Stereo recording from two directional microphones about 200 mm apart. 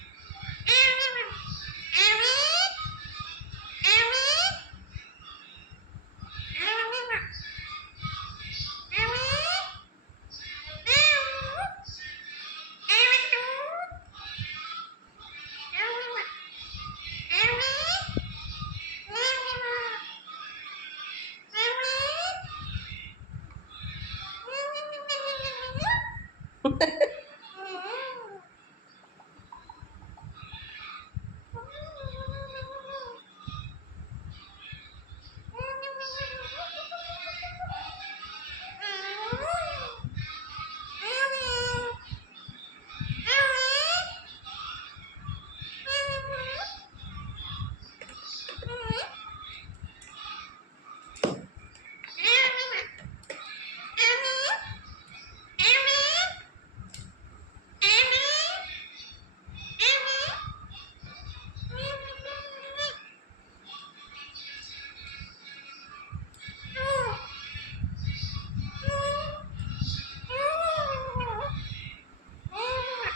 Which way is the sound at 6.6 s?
10° left (ahead or behind).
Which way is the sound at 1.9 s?
20° left (ahead or behind).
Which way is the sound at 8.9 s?
10° left (ahead or behind).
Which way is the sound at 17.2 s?
15° left (ahead or behind).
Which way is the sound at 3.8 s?
15° left (ahead or behind).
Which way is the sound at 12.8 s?
15° left (ahead or behind).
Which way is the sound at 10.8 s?
15° left (ahead or behind).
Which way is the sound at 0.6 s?
20° left (ahead or behind).